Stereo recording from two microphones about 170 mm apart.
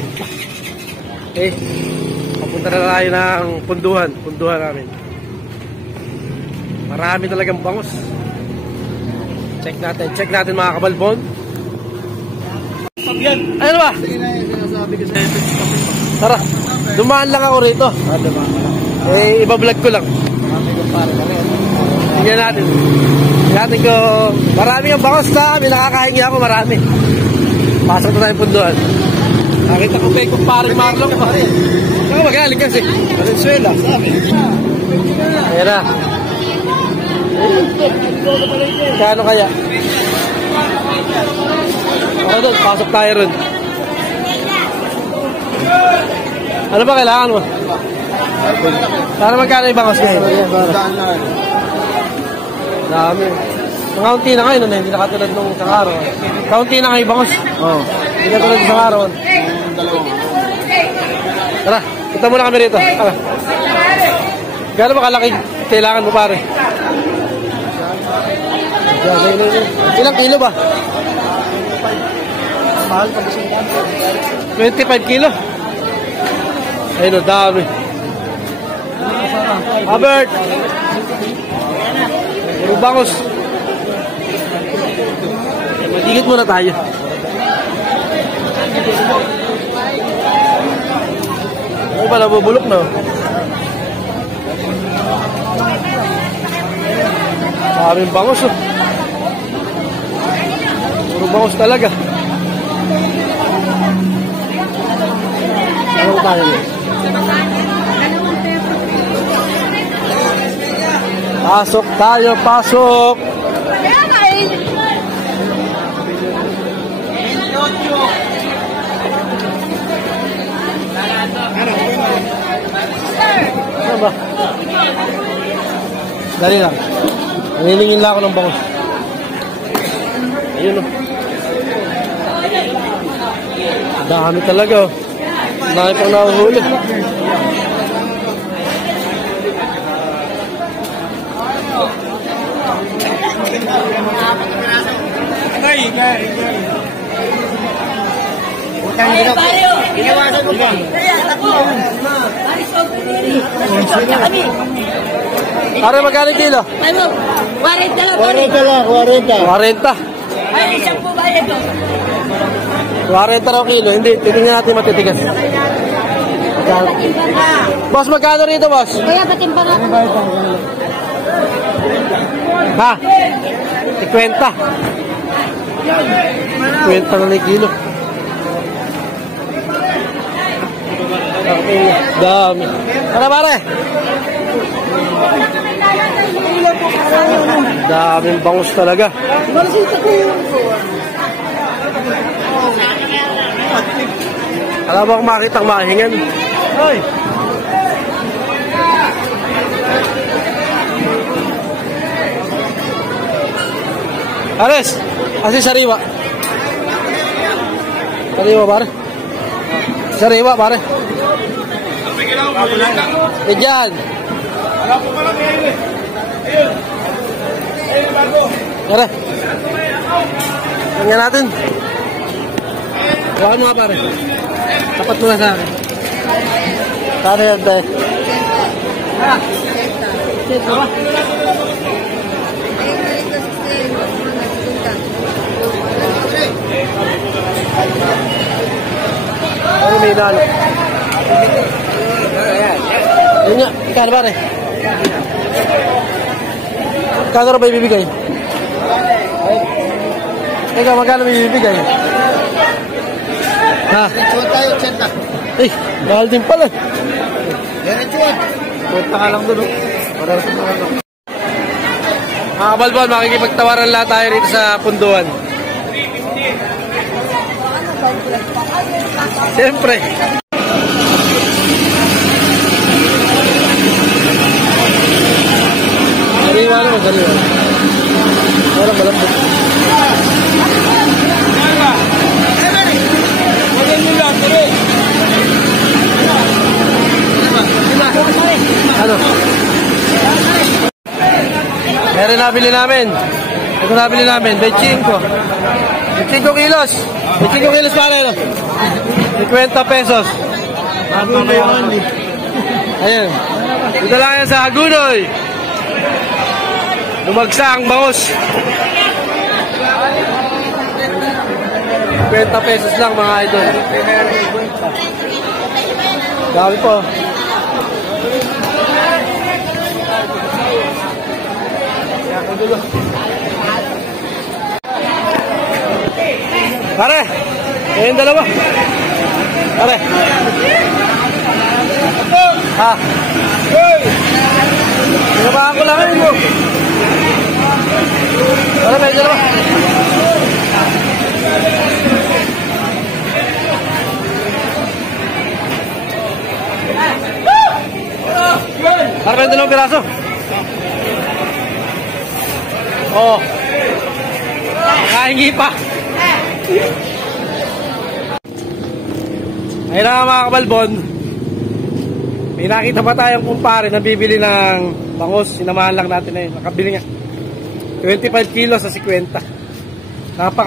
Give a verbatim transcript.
Okay, papunta na tayo ng punduhan, punduhan namin. Marami talagang bangus. Check natin, check natin mga kabalbon. Ano ba? Tara, dumaan lang ako rito. Eh, iba-vlog ko lang. Tingnan natin. Tingnan natin ko. Marami ang bangus na. May nakakahingi ako, marami. Pasok na tayong punduhan. Nakita ko kay kumparing Marlon pa. Saka magaling kasi. Valenzuela. Ayan na. Kano kaya? Ako doon, pasok tayo rin. Ano ba kailangan mo? Para magkano yung bangus ngayon? Dami. Kaunti na ngayon, hindi nakatulad nung isang araw. Kaunti na ngayon bangus? Oo. Hindi nakatulad nung isang araw. Tara, punta muna kami rito. Tara. Gano'n ba kalaki kailangan mo pare? Ilang kilo ba? Mahal pa kasi twenty-five kilo. Ayun o, dami. Albert! Puro bangus. Matigit muna tayo. Ano ba, nabubulok na? Maraming bangus oh. Puro bangus talaga. Ano tayo niya? Pasok tayo, pasok! Ano ba? Dali lang. Nanilingin lang ako ng bangus. Ayun o. Dami talaga o. Dami pang nahuhuli. Ginawasan mo ba? Para magkano kilo? Ano? forty lang. forty lang, forty. forty. Ay, isang po ba ito? forty raw kilo. Hindi, titingnan natin matitigas. Boss, magkano rito, boss? Kaya patimpa nga. Ha? fifty. fifty na na kilo. Dami. Ano pare? Daming bangus talaga. Alam mo kung makitang mahingan. Hoy! Ares! Asi sariwa. Sariwa pare. Sariwa pare. Diyan. Tara. Tingnan natin. Kuhaan mo nga pare. Tapat mo na sa akin. Tara yan tayo. Ito ba? Ano may nalo? Yun nga, ikano pare? Kano ba ibibigay? Ikaw, magkano may ibibigay? Ha? Eh, mahal din pala. Diretsuan. Punta ka lang doon. Mga kabalbon, makikipagtawaran lahat tayo rito sa punduan. Siyempre. Sariwa naman, sariwa. Parang malambot. Ano? Meron nabili namin. Ito nabili namin, twenty-five. twenty-five kilos. twenty-five kilos pare, no? fifty pesos. Ayan. Ito lang yan sa Hagunoy. Lumagsa ang bangus. fifty pesos lang mga idol. Dami po. Pare, ayun dalawa. Pare. Ha. Sinabahan ko lang yun mo. Pare, ayun dalawa. Pare, ayun dalawang piraso. Oh. Nakahingi pa. Ayun na mga kabalbon. May nakita pa tayong kumpare na bibili ng bangus. Sinamahan lang natin na yun. Nakabili nga twenty-five kilos sa fifty. Napaka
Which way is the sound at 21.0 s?
30° left (ahead or behind).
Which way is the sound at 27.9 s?
15° left (ahead or behind).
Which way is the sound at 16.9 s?
15° left (ahead or behind).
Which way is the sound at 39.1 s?
15° left (ahead or behind).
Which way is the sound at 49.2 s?
5° left (ahead or behind).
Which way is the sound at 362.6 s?
10° left (ahead or behind).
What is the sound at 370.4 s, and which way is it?
Speech, 15° left (ahead or behind).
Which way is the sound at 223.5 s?
85° left.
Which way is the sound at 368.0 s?
10° left (ahead or behind).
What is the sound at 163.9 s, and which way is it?
Speech, 15° left (ahead or behind).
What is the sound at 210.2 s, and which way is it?
Speech, 20° left (ahead or behind).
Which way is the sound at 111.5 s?
15° left (ahead or behind).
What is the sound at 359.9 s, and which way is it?
Speech, 10° left (ahead or behind).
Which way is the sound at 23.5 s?
15° left (ahead or behind).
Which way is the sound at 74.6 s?
Centre (ahead or behind).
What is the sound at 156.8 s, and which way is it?
Speech, 30° left (ahead or behind).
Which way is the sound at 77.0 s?
Centre (ahead or behind).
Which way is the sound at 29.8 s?
35° left (ahead or behind).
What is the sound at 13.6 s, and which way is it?
Speech, 25° left (ahead or behind).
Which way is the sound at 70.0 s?
25° left (ahead or behind).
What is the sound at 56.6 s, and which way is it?
Speech, 10° left (ahead or behind).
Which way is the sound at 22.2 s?
10° left (ahead or behind).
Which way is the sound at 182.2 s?
30° left (ahead or behind).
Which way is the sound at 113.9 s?
60° left (ahead or behind).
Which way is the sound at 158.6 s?
40° right (ahead or behind).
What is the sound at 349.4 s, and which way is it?
A man's voice, 35° left (ahead or behind).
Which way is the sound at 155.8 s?
5° left (ahead or behind).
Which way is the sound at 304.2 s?
10° left (ahead or behind).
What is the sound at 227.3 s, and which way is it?
A man's voice, 35° left (ahead or behind).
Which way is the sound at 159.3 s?
Centre (ahead or behind).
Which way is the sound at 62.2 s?
5° left (ahead or behind).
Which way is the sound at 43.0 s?
5° left (ahead or behind).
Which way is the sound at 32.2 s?
60° left (ahead or behind).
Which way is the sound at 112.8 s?
35° left (ahead or behind).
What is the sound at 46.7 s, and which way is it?
Speech, 5° left (ahead or behind).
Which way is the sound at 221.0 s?
15° left (ahead or behind).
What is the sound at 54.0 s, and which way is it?
Speech, 5° left (ahead or behind).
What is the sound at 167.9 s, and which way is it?
A man's voice, 25° left (ahead or behind).